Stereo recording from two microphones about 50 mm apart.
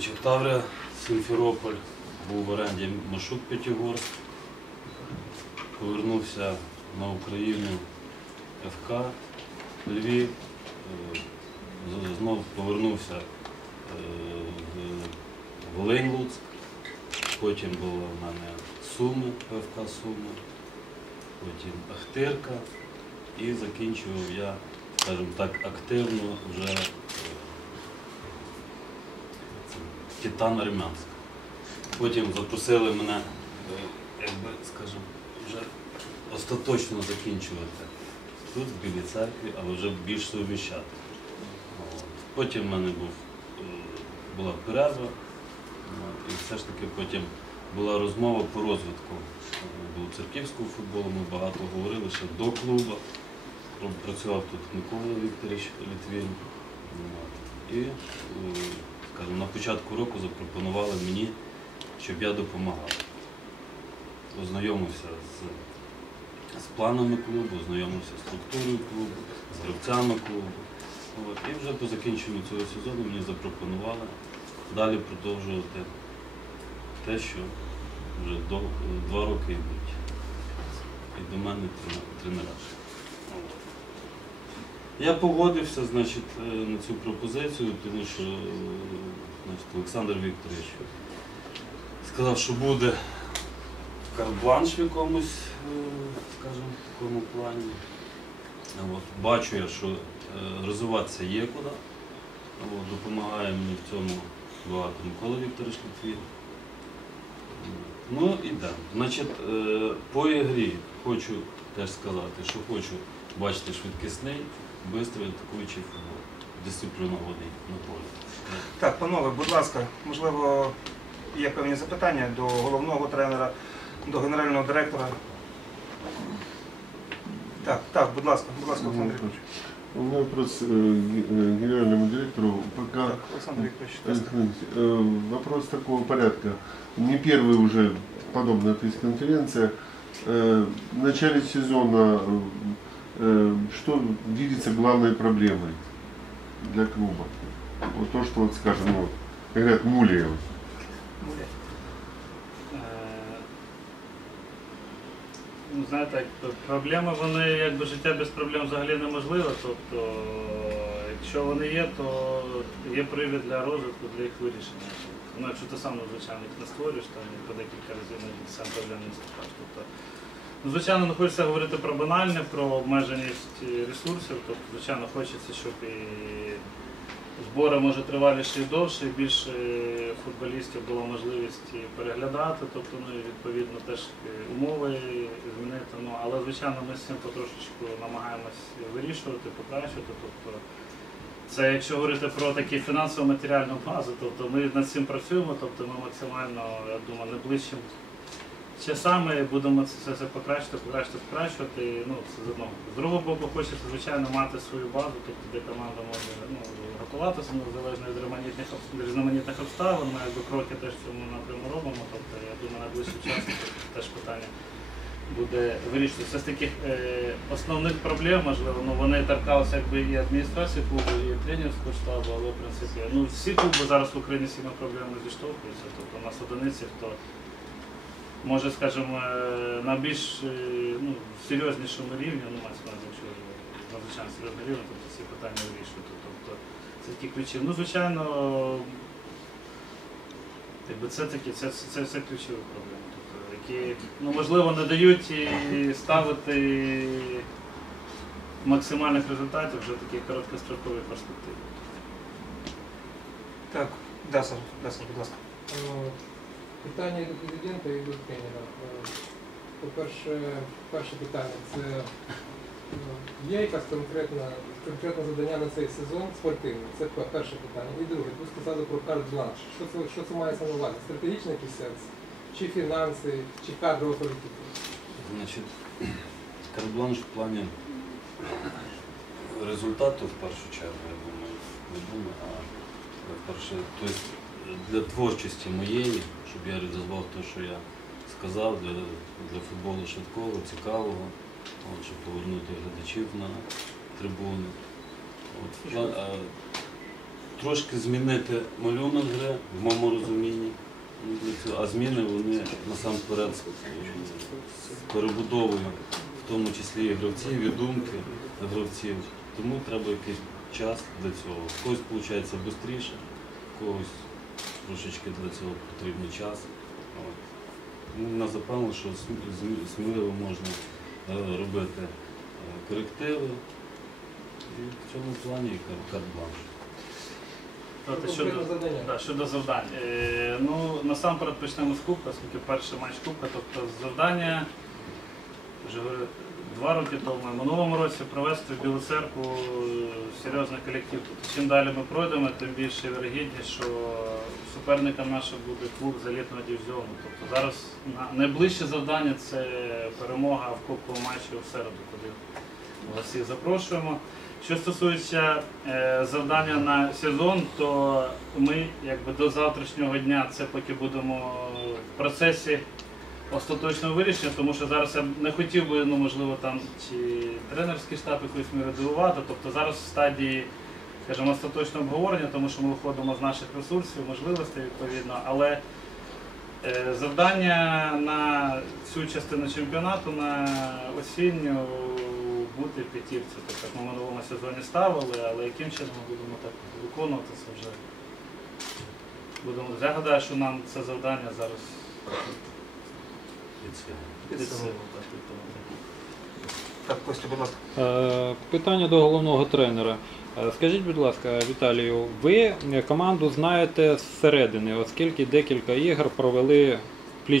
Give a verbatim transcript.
Таврія, Сімферополь, був в оренді Машук П'ятигорськ, повернувся на Україну еф ка Львів, знову повернувся в Волинь Луцьк, потім було в мене Суми, еф ка Суми, потім Ахтирка і закінчував я, скажімо так, активно вже Титан Армянськ. Потім запросили мене, якби, скажімо, вже остаточно закінчувати тут, в Білій Церкві, але вже більш суміщати. Потім в мене був, була перерва, і все ж таки потім була розмова по розвитку Білоцерківського футболу. Ми багато говорили ще до клубу. Працював тут Микола Вікторович Літвін. І, скажімо, на початку року запропонували мені, щоб я допомагав. Ознайомився з, з планами клубу, ознайомився з структурою клубу, з гравцями клубу. От. І вже по закінченню цього сезону мені запропонували далі продовжувати те, що вже до, два роки йдуть. І до мене тренера. Я погодився, значить, на цю пропозицію, тому що, значить, Олександр Вікторович сказав, що буде карт-бланш в якомусь, скажімо, такому плані. От. Бачу я, що розвиватися є куди. От. Допомагає мені в цьому багато Микола Вікторович Літвін. Ну, ідемо. Значить, по ігрі хочу теж сказати, що хочу бачити швидкісний, швидкий атакуючий футбол, дисциплінований на полі. Так, панове, будь ласка, можливо, є певні запитання до головного тренера, до генерального директора. Так, так, будь ласка, будь ласка, Олександр Вікторович. У меня вопрос к генеральному директору. Пока... Так, Александр Викторович, вопрос такого порядка. Не первый уже подобная пресс-конференция. В начале сезона что видится главной проблемой для клуба? Вот то, что, вот, скажем, вот, говорят, Мулиев. Ну, знаєте, проблеми, вони, якби життя без проблем взагалі неможливо, тобто, якщо вони є, то є привід для розвитку, для їх вирішення. Ну, якщо ти сам, звичайно, їх не створюєш, там по декілька разів навіть сам проблем не створюєш. Тобто, ну, звичайно, не хочеться говорити про банальне, про обмеженість ресурсів, тобто, звичайно, хочеться, щоб і збори, може, триваліше і довше, і більше футболістів була можливість переглядати, тобто, ну, і відповідно теж умови змінити. Ну, але, звичайно, ми з цим потрошечку намагаємось вирішувати, покращувати. Тобто, це, якщо говорити про таку фінансово-матеріальну базу, тобто ми над цим працюємо, тобто ми максимально, я думаю, найближчим часами будемо це все покращити, покращити, покращувати. Ну, це з одного. З другого боку, хочеться, звичайно, мати свою базу, тобто, де команда може, ну, готуватися, ну, залежно від різноманітних, різноманітних обставин. Ми якби кроки теж в цьому напряму робимо. Тобто, я думаю, найближчий час теж питання буде вирішувати. Це з таких е, основних проблем, можливо, ну, вони торкалися якби, і адміністрації клубу, і тренерського штабу, але в принципі, ну, всі клуби зараз в Україні з цими проблемами зіштовхуються, тобто у нас одиниці, хто може, скажімо, на більш ну, серйознішому рівні, ну, маю сказати, якщо надзвичайно серйозний рівень, тобто ці питання вирішують. Тобто це такі ключі. Ну, звичайно, якби це такі, це, це, це ключові проблеми, тобто, які, ну, можливо, не дають і ставити максимальних результатів вже в такій короткостроковій перспективі. Так, да, сэр, да, сэр, будь ласка. Питання до президента і до тренера. По-перше, перше питання – це є якесь конкретне, конкретне завдання на цей сезон спортивне? Це перше питання. І друге, ви сказали про карт-бланш. Що це, що це мається на увазі? Стратегічний якийсь сенс? Чи фінанси, чи кадрова політика? Значить, карт-бланш в плані результату в першу чергу, я думаю, не думаю, а перше, тобто для творчості моєї, щоб я реалізував те, що я сказав, для, для футболу швидкого, цікавого, от, щоб повернути глядачів на трибуни. От, а, трошки змінити малюнок гри, в моєму розумінні, а зміни вони насамперед з перебудовою, в тому числі і гравців, і думки гравців. Тому треба якийсь час для цього. В когось виходить швидше, в когось трошечки для цього потрібний час. Тому нас запевнило, що сміливо можна робити корективи. І в цьому плані карт-бланш. Щодо, да, щодо завдань. Е, ну, насамперед почнемо з Кубка, оскільки перший матч Кубка. Тобто завдання, вже говорю, два роки тому, в минулому році провести в Білу Церкву серйозний колектив. Тобто, чим далі ми пройдемо, тим більше вірогідність, що суперником нашим буде клуб з елітного дивізіону. Тобто зараз найближче завдання – це перемога в кубковому матчі в середу, куди ми всіх запрошуємо. Що стосується е, завдання на сезон, то ми якби, до завтрашнього дня це поки будемо в процесі остаточного вирішення, тому що зараз я не хотів би, ну, можливо, там чи тренерський штаб якось міру дивувати, тобто зараз в стадії, скажімо, остаточного обговорення, тому що ми виходимо з наших ресурсів, можливостей відповідно, але е, завдання на цю частину чемпіонату, на осінню, бути в п'ятірці, так як ми в минулому сезоні ставили, але яким чином ми будемо так виконувати, це вже будемо. Я гадаю, що нам це завдання зараз підсилено. Так, Костя, будь ласка. Питання до головного тренера. Скажіть, будь ласка, Віталію, ви команду знаєте зсередини, оскільки декілька ігор провели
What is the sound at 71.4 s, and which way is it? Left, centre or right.
Speech, centre.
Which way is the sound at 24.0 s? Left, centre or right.
Centre.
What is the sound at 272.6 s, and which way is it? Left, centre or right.
Speech, centre.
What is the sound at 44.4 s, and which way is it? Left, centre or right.
A man's voice, centre.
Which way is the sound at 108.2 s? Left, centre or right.
Centre.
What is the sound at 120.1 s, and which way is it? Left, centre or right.
Speech, centre.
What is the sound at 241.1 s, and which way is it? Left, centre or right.
Speech, centre.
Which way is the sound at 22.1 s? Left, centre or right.
Centre.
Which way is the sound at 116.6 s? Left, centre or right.
Centre.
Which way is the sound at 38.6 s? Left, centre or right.
Centre.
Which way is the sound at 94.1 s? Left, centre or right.
Centre.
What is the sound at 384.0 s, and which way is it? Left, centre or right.
Speech, centre.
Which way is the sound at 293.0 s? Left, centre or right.
Centre.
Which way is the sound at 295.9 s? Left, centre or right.
Centre.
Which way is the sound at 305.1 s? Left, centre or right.
Centre.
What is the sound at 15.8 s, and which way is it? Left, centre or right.
Speech, centre.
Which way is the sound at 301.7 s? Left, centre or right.
Centre.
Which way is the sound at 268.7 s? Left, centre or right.
Centre.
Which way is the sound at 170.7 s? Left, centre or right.
Centre.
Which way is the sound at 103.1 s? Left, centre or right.
Centre.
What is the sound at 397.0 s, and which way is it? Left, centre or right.
Speech, centre.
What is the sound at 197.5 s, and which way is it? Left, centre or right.
Speech, centre.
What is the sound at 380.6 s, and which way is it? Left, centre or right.
Speech, centre.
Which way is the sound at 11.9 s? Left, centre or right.
Centre.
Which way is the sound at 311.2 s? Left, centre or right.
Centre.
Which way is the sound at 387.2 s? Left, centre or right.
Centre.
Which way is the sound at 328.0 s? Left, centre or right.
Centre.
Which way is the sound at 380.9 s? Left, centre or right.
Centre.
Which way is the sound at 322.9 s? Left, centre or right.
Centre.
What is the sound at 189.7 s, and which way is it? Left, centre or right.
Speech, centre.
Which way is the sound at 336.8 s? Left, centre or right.
Centre.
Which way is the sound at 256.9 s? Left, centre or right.
Centre.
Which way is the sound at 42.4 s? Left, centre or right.
Centre.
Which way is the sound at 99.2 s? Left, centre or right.
Centre.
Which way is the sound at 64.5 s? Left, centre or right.
Centre.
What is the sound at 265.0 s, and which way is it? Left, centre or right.
Speech, centre.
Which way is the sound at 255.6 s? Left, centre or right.
Centre.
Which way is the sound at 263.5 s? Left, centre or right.
Centre.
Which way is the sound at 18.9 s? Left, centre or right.
Centre.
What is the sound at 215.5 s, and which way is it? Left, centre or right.
Speech, centre.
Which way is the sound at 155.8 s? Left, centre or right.
Centre.